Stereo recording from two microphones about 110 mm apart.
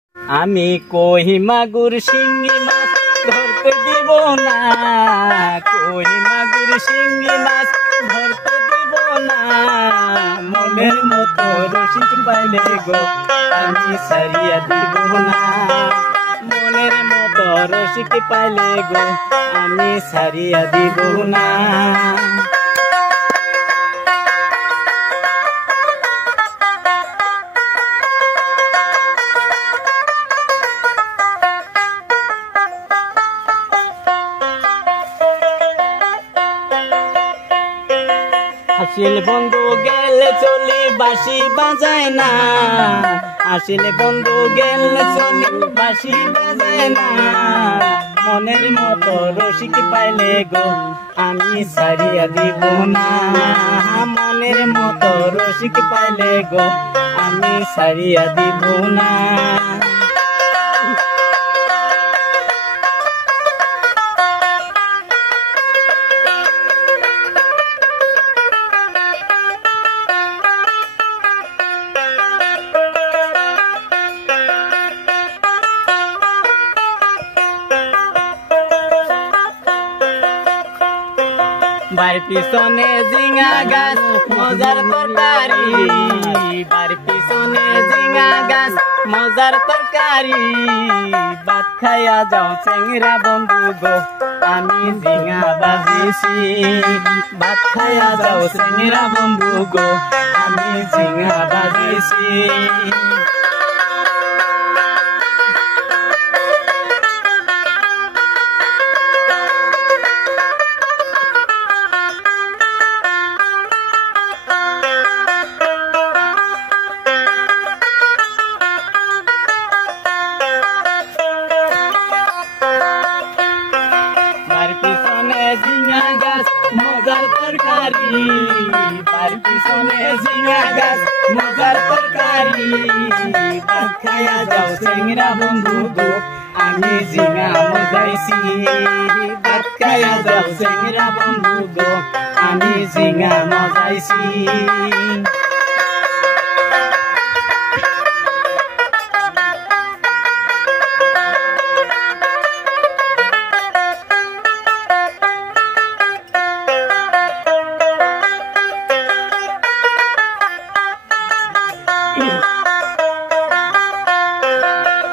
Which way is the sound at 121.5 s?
55° left (ahead or behind).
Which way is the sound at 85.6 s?
35° left (ahead or behind).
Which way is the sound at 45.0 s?
45° left (ahead or behind).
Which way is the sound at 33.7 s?
45° right (ahead or behind).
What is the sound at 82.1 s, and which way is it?
Music, 55° left (ahead or behind).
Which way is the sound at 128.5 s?
45° left (ahead or behind).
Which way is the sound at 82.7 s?
40° left (ahead or behind).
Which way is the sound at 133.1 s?
25° left (ahead or behind).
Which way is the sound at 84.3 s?
45° left (ahead or behind).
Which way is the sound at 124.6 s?
75° left (ahead or behind).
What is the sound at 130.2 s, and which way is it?
Speech, 25° left (ahead or behind).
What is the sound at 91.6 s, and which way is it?
Music, 30° left (ahead or behind).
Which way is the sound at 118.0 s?
35° left (ahead or behind).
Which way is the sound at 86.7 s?
50° left (ahead or behind).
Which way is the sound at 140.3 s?
25° left (ahead or behind).